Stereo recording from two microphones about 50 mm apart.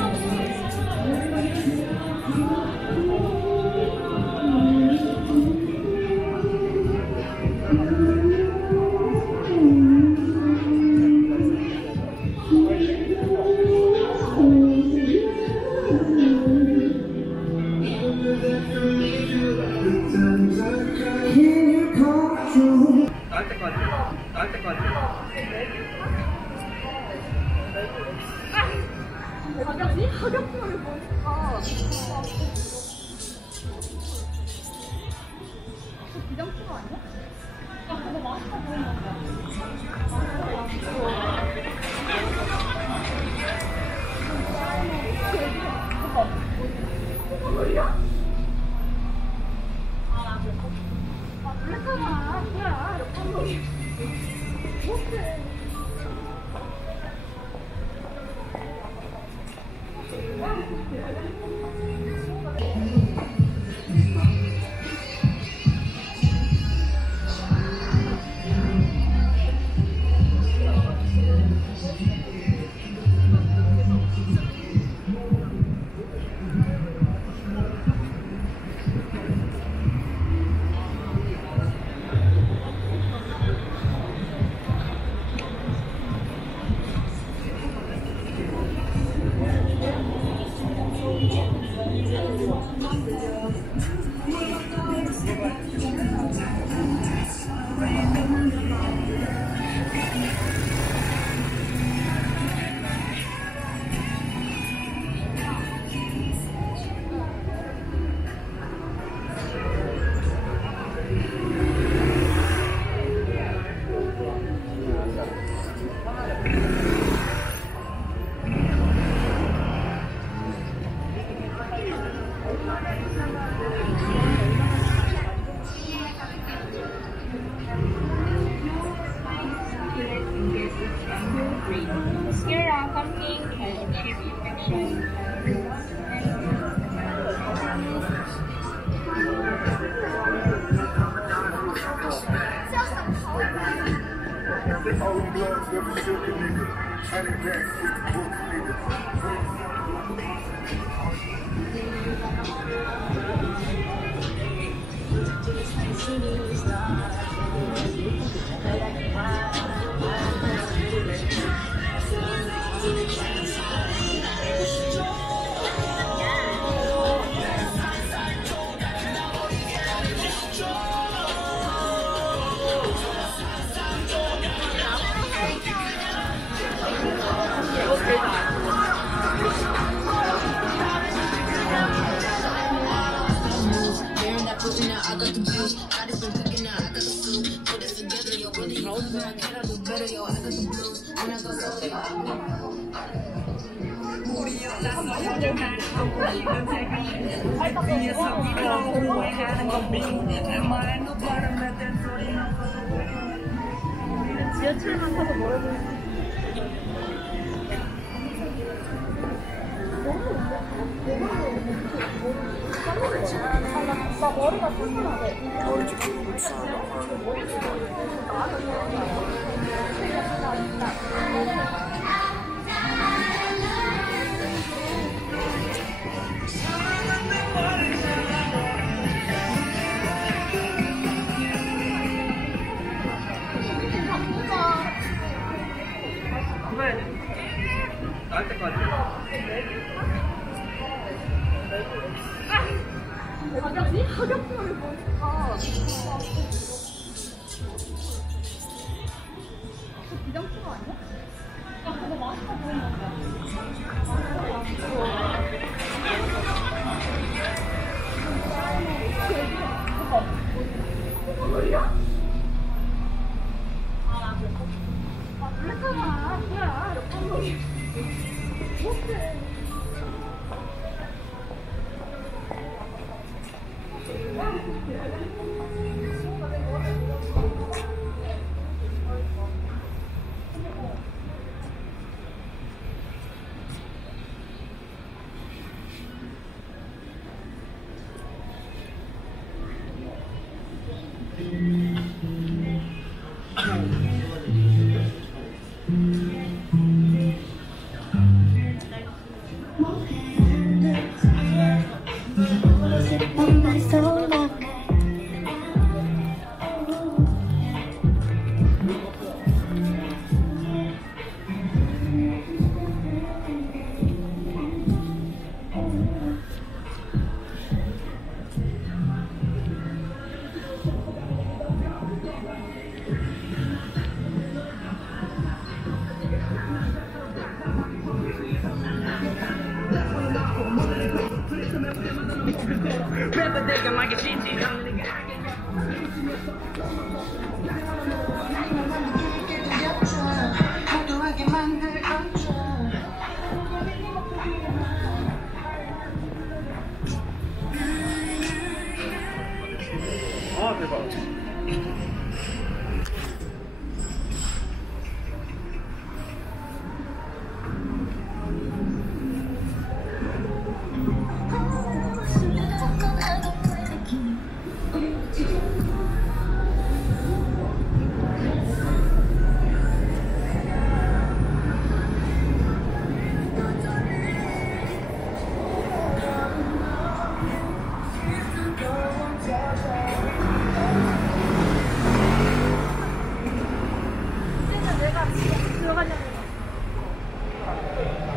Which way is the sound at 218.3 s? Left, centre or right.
Centre.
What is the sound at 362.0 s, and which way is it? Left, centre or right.
Music, right.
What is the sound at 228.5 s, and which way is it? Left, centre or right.
Music, centre.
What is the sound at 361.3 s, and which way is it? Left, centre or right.
Music, centre.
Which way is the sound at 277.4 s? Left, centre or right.
Centre.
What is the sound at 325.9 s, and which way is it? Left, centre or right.
Music, centre.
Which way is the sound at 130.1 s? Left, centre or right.
Centre.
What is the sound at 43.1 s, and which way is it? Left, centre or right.
Music, centre.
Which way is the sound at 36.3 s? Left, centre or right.
Centre.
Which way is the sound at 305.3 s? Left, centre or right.
Centre.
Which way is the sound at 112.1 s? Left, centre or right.
Left.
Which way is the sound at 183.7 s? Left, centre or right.
Right.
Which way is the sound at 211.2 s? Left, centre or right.
Centre.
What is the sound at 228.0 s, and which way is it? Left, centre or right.
Music, right.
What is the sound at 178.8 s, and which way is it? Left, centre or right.
Music, centre.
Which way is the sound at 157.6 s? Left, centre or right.
Centre.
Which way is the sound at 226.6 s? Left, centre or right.
Centre.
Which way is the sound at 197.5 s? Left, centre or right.
Centre.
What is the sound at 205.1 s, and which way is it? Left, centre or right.
Speech, centre.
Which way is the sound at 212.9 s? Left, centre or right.
Centre.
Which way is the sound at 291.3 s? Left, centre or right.
Centre.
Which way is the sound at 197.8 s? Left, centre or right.
Centre.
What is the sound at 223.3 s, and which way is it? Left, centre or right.
Music, right.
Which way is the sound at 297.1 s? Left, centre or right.
Centre.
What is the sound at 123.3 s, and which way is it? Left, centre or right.
Vehicle, centre.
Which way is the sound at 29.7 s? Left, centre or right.
Centre.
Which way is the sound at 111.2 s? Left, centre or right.
Centre.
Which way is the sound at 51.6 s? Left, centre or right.
Centre.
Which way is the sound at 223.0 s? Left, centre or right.
Centre.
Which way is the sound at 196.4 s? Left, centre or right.
Centre.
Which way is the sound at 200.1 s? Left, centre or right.
Centre.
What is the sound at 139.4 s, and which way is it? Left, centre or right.
Music, centre.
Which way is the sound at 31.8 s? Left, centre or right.
Centre.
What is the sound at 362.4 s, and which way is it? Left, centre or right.
Music, centre.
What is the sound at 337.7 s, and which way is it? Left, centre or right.
Music, centre.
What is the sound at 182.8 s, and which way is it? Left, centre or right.
Music, centre.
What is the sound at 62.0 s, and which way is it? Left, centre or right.
Music, centre.